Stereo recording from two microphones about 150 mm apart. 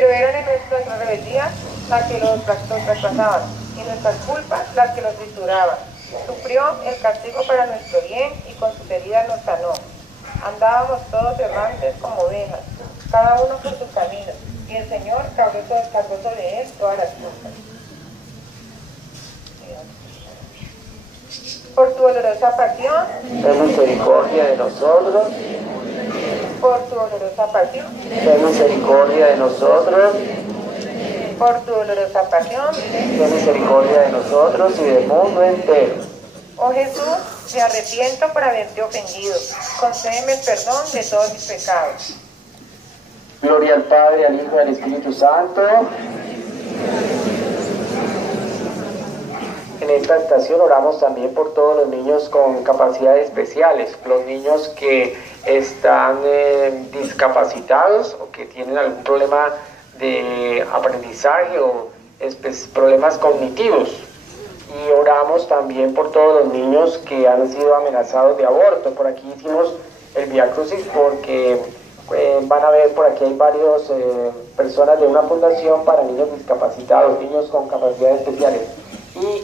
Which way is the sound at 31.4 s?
Centre (ahead or behind).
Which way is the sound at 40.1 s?
Centre (ahead or behind).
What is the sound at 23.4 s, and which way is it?
Speech, 5° right (ahead or behind).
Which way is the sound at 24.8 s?
5° right (ahead or behind).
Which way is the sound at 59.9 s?
Centre (ahead or behind).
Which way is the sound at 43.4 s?
35° left (ahead or behind).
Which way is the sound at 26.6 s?
15° right (ahead or behind).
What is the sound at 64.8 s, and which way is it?
Speech, centre (ahead or behind).